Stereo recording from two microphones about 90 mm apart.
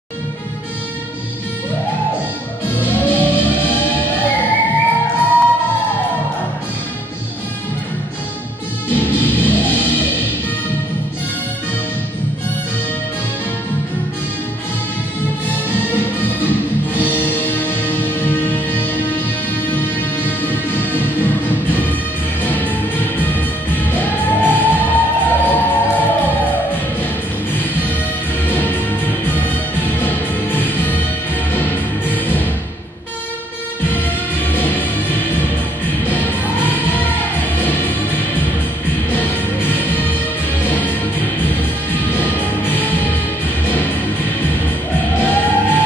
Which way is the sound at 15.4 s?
20° left (ahead or behind).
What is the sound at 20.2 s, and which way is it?
Music, 20° left (ahead or behind).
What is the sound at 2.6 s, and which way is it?
Music, 20° left (ahead or behind).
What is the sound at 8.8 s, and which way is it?
Music, 20° left (ahead or behind).